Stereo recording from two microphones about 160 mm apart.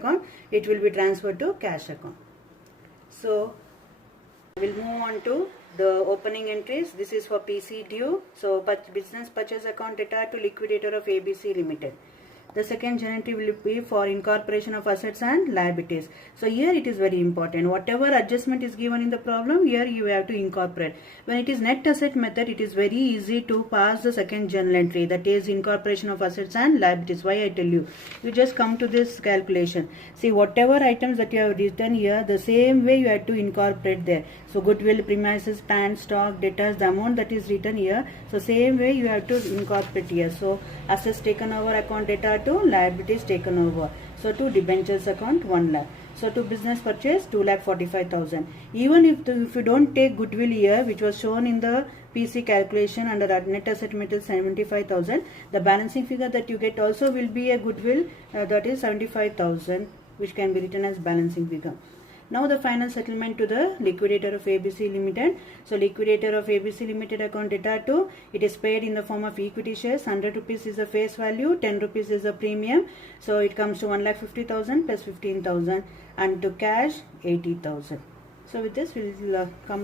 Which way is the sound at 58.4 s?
55° left (ahead or behind).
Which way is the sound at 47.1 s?
50° left (ahead or behind).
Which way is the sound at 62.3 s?
50° left (ahead or behind).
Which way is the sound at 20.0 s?
60° left (ahead or behind).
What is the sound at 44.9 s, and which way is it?
Speech, 50° left (ahead or behind).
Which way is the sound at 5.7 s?
55° left (ahead or behind).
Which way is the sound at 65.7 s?
55° left (ahead or behind).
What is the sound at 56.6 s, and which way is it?
Speech, 50° left (ahead or behind).